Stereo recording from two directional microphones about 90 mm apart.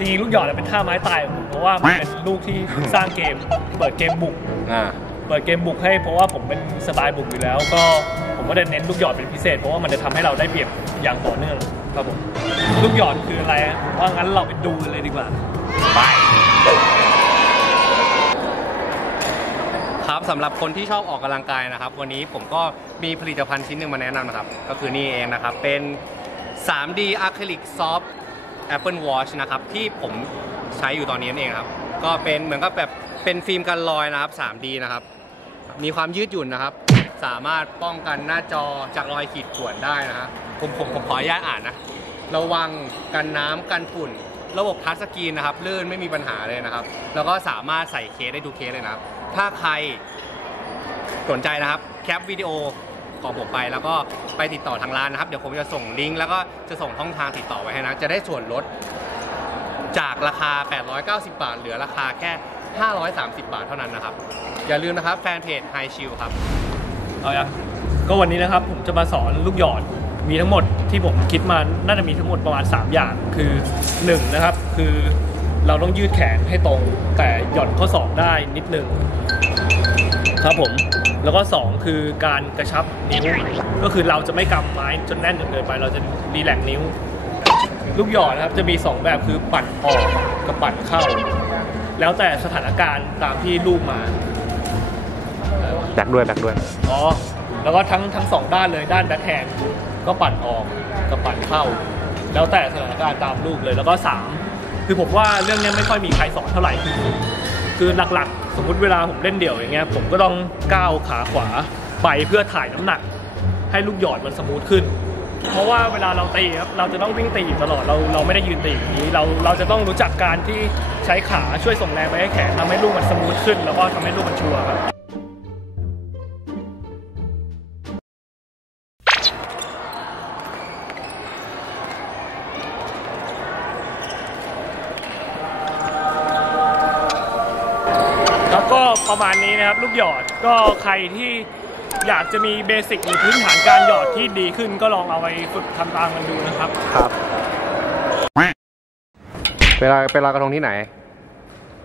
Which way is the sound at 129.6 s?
20° right (ahead or behind).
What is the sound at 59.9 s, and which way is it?
A man's voice, 5° right (ahead or behind).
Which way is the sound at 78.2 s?
25° left (ahead or behind).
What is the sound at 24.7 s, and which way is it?
Speech, 20° right (ahead or behind).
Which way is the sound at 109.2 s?
Centre (ahead or behind).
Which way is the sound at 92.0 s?
10° left (ahead or behind).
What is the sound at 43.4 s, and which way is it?
A man's voice, 10° right (ahead or behind).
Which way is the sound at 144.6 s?
5° left (ahead or behind).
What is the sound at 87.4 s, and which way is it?
Speech, centre (ahead or behind).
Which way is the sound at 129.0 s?
5° left (ahead or behind).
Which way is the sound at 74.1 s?
15° left (ahead or behind).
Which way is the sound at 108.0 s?
15° left (ahead or behind).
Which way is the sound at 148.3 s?
Centre (ahead or behind).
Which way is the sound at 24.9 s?
5° right (ahead or behind).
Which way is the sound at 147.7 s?
20° right (ahead or behind).